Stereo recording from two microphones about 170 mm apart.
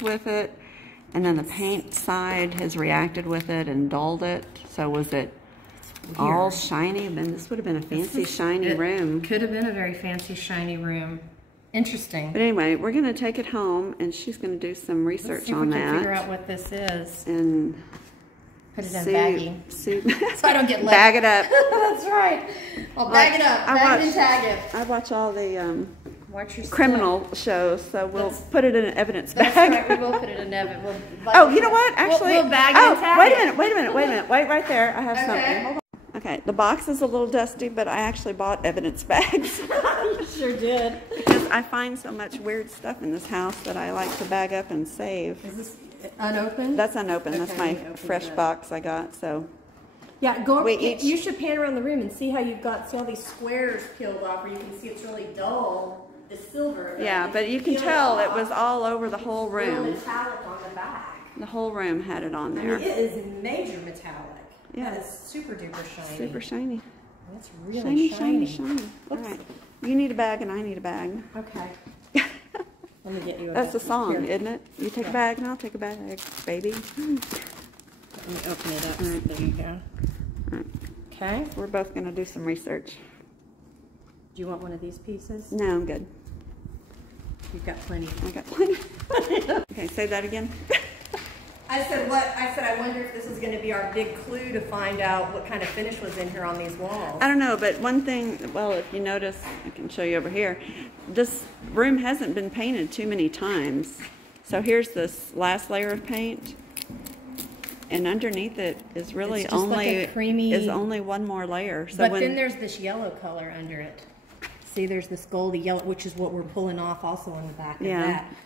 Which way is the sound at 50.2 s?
20° right (ahead or behind).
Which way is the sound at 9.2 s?
60° right (ahead or behind).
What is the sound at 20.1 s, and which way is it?
A woman's voice, 5° left (ahead or behind).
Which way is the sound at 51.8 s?
10° left (ahead or behind).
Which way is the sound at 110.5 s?
Centre (ahead or behind).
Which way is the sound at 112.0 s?
80° right.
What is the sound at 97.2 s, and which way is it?
Speech, centre (ahead or behind).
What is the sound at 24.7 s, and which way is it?
Speech, 25° right (ahead or behind).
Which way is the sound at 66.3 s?
5° left (ahead or behind).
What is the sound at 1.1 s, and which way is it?
A woman's voice, 15° right (ahead or behind).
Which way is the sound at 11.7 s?
20° right (ahead or behind).